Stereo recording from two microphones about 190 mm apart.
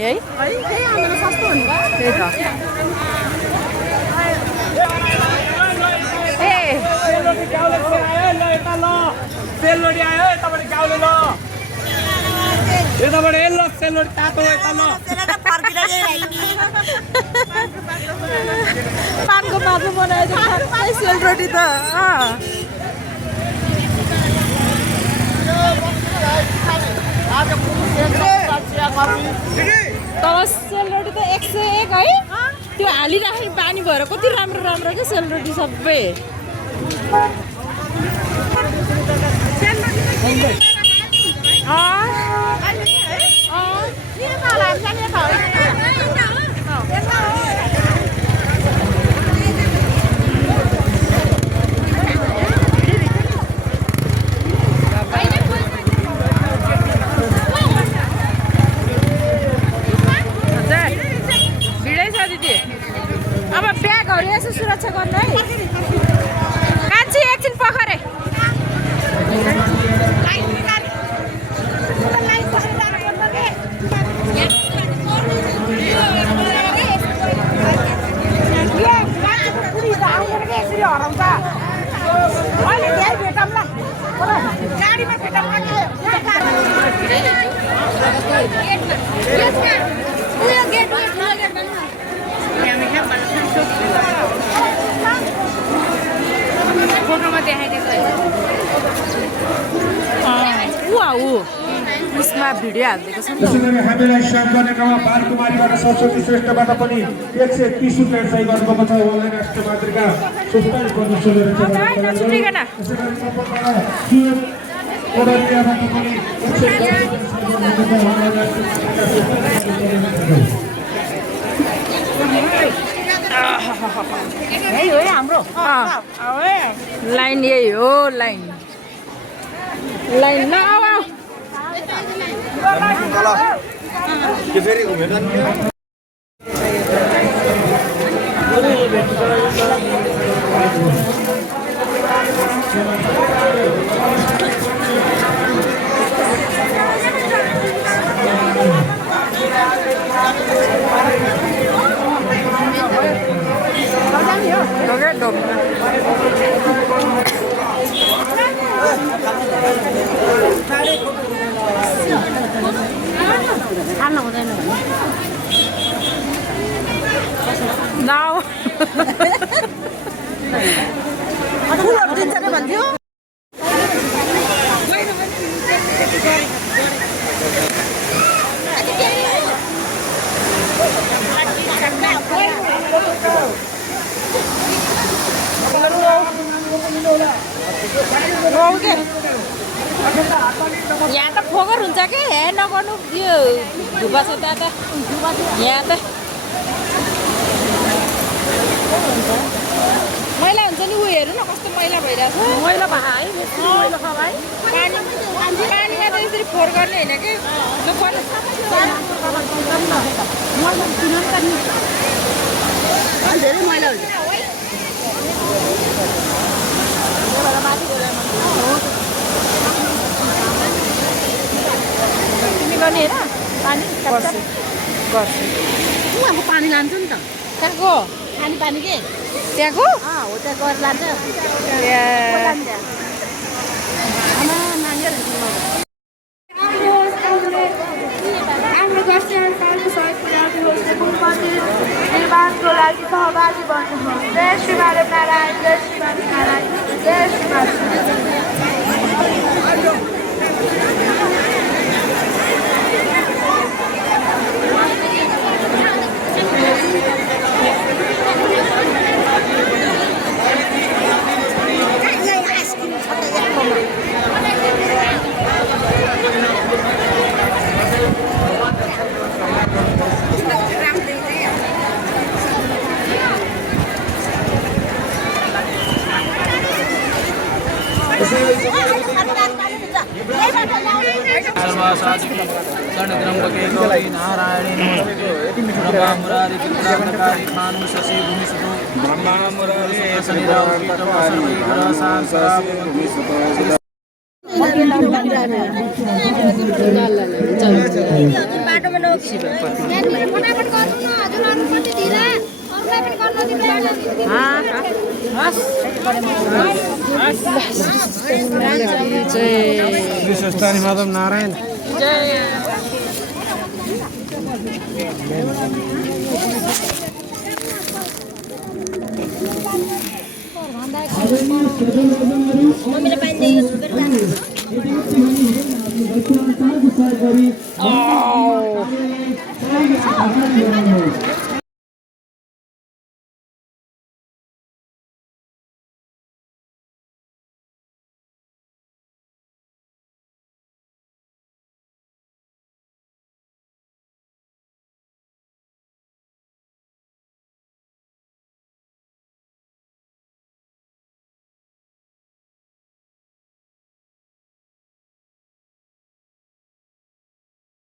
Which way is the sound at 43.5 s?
30° left (ahead or behind).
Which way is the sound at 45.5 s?
55° right (ahead or behind).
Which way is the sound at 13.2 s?
40° left (ahead or behind).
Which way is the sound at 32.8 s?
35° left (ahead or behind).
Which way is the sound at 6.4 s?
Centre (ahead or behind).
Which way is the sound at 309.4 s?
5° left (ahead or behind).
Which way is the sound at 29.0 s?
5° right (ahead or behind).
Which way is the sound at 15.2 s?
10° right (ahead or behind).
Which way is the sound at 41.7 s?
20° left (ahead or behind).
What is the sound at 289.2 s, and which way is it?
Speech, 45° right (ahead or behind).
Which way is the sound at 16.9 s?
25° left (ahead or behind).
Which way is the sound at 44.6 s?
5° left (ahead or behind).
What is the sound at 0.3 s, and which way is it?
Speech, 20° right (ahead or behind).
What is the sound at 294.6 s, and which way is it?
Speech, 30° right (ahead or behind).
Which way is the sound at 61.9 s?
Centre (ahead or behind).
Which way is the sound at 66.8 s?
Centre (ahead or behind).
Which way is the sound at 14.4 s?
35° right (ahead or behind).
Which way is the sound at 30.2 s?
25° left (ahead or behind).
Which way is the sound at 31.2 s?
30° left (ahead or behind).